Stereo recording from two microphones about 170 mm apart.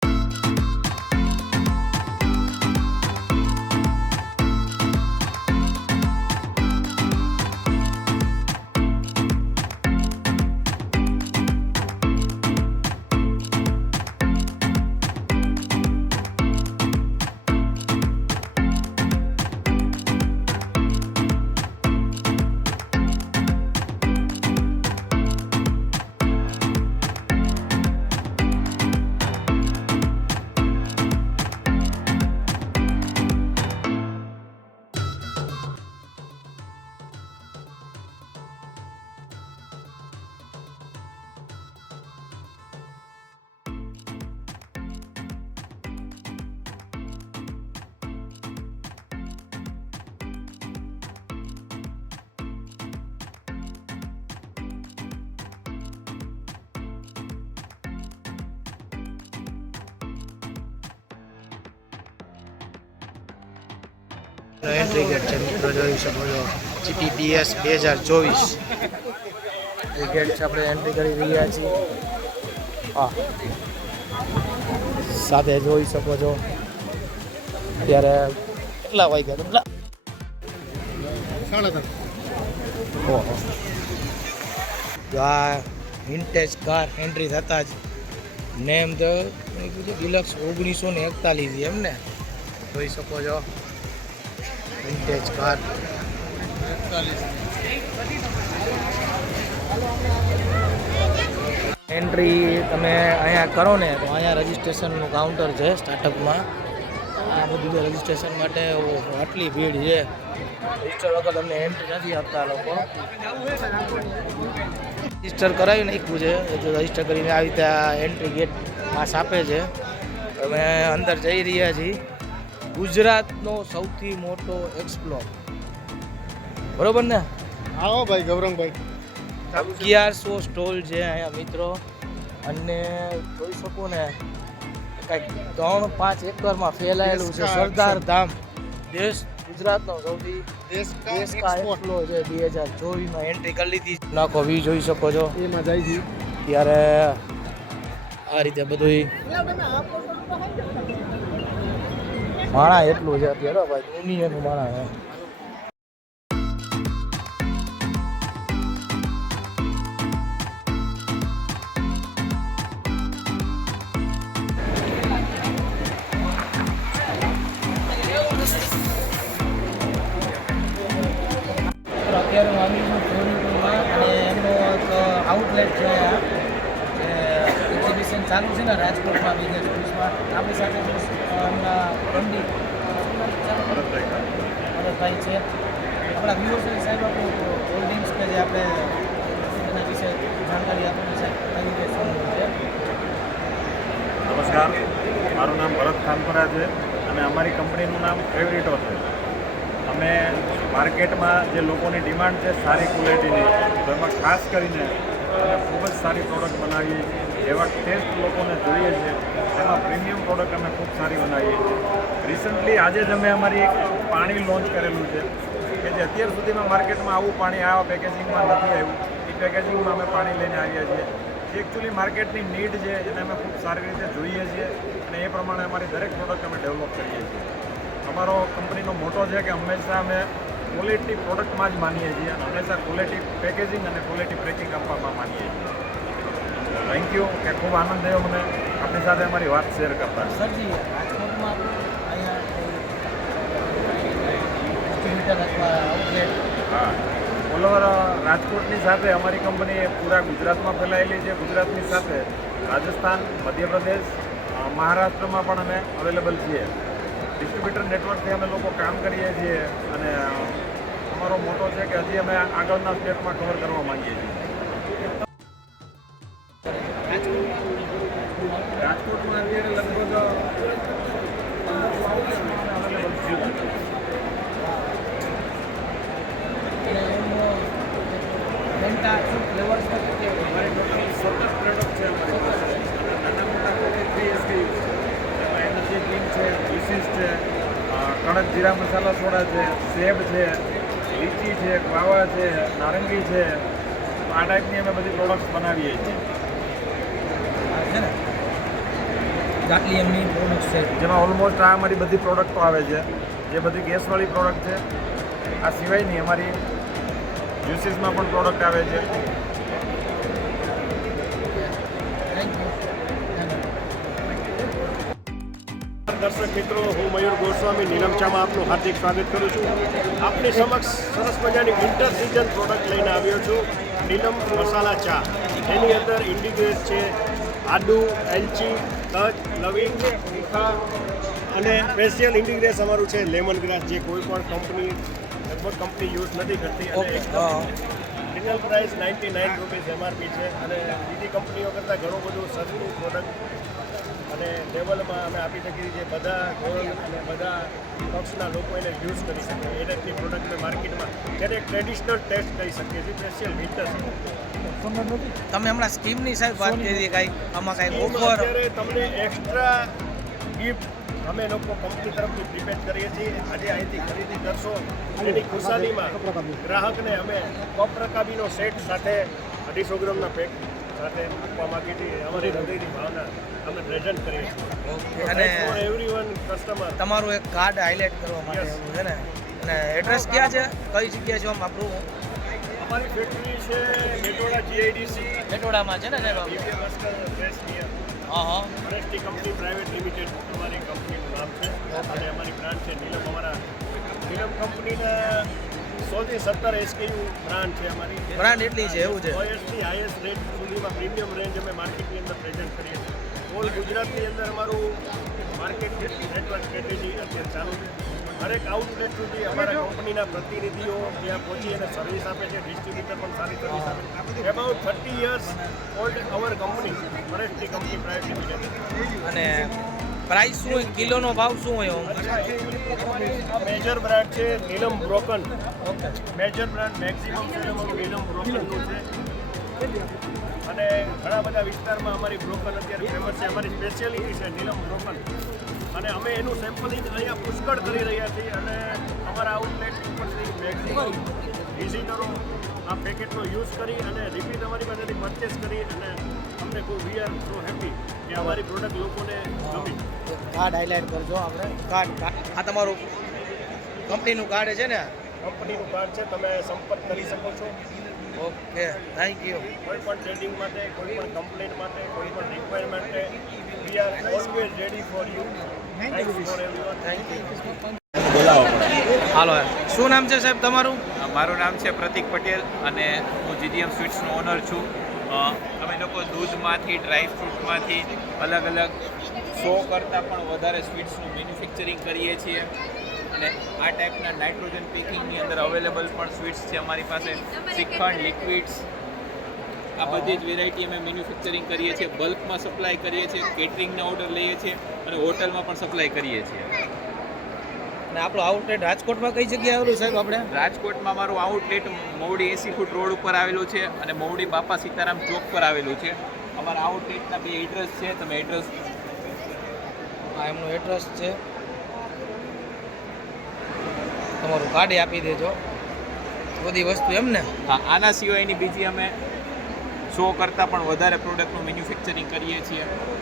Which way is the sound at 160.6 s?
Centre (ahead or behind).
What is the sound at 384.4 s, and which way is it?
Speech, 60° left (ahead or behind).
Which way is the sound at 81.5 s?
90° left.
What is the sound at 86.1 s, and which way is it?
Speech, 25° left (ahead or behind).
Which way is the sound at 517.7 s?
30° right (ahead or behind).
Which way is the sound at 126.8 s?
10° left (ahead or behind).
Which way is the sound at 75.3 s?
30° right (ahead or behind).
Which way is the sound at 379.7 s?
15° left (ahead or behind).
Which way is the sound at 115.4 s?
Centre (ahead or behind).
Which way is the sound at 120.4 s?
20° left (ahead or behind).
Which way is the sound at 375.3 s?
10° left (ahead or behind).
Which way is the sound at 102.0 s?
15° right (ahead or behind).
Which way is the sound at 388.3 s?
5° left (ahead or behind).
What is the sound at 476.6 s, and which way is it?
Speech, centre (ahead or behind).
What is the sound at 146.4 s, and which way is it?
Speech, 5° left (ahead or behind).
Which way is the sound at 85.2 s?
15° left (ahead or behind).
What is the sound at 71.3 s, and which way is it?
Speech, 20° right (ahead or behind).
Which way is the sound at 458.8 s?
15° left (ahead or behind).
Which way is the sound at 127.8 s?
40° left (ahead or behind).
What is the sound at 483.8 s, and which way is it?
Speech, 50° right (ahead or behind).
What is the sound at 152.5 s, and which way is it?
Speech, 20° right (ahead or behind).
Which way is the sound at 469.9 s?
15° left (ahead or behind).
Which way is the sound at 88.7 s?
50° left (ahead or behind).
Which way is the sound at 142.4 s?
20° left (ahead or behind).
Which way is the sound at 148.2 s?
45° right (ahead or behind).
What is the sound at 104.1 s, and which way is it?
Speech, 35° right (ahead or behind).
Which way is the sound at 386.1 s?
10° left (ahead or behind).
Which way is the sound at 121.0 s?
5° left (ahead or behind).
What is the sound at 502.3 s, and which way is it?
Speech, centre (ahead or behind).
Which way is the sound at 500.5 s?
5° right (ahead or behind).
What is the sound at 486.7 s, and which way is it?
Speech, 10° right (ahead or behind).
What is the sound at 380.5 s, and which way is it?
Speech, 20° left (ahead or behind).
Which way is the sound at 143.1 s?
15° left (ahead or behind).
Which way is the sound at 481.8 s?
50° right (ahead or behind).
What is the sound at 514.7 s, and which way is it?
Speech, centre (ahead or behind).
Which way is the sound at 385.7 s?
10° right (ahead or behind).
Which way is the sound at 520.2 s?
15° right (ahead or behind).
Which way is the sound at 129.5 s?
5° left (ahead or behind).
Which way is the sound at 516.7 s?
Centre (ahead or behind).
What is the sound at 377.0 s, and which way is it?
Speech, 20° left (ahead or behind).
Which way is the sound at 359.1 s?
5° right (ahead or behind).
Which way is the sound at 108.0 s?
65° right (ahead or behind).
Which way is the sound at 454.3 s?
10° left (ahead or behind).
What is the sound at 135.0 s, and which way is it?
Speech, 15° left (ahead or behind).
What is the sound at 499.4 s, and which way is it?
Speech, 15° right (ahead or behind).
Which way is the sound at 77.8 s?
30° right (ahead or behind).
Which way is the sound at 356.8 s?
15° left (ahead or behind).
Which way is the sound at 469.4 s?
10° right (ahead or behind).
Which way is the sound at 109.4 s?
35° right (ahead or behind).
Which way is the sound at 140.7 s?
50° left (ahead or behind).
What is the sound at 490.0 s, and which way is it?
Speech, 35° right (ahead or behind).